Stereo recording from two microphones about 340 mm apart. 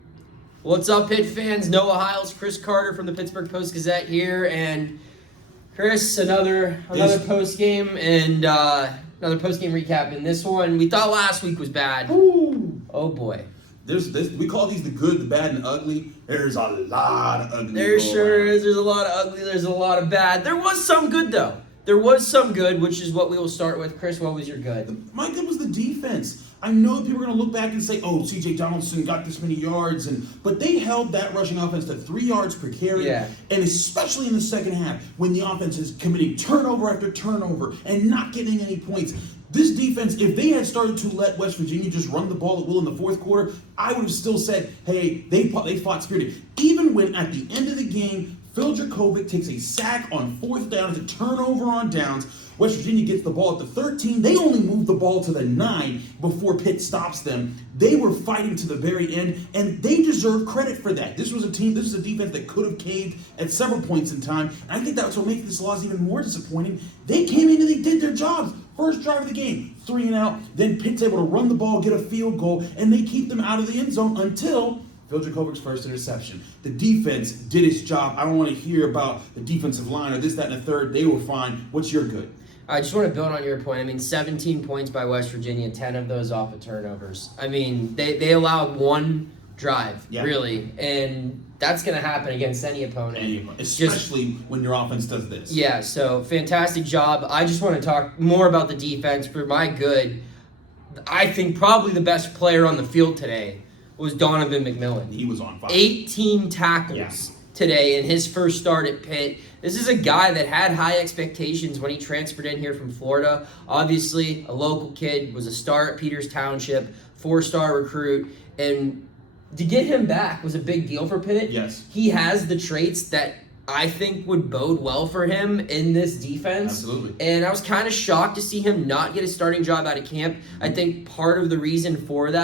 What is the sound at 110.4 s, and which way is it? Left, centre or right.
Speech, centre.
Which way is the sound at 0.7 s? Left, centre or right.
Centre.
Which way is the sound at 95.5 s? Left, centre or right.
Centre.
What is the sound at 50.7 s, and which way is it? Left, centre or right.
Speech, centre.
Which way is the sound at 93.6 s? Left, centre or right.
Centre.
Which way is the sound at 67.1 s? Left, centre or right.
Centre.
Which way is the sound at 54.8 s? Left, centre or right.
Centre.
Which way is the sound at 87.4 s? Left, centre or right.
Centre.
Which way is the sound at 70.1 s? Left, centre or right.
Centre.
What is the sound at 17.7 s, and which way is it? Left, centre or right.
Speech, centre.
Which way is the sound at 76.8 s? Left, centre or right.
Centre.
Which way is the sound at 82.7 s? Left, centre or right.
Centre.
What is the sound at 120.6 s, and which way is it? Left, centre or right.
Speech, centre.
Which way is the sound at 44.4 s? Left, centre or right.
Centre.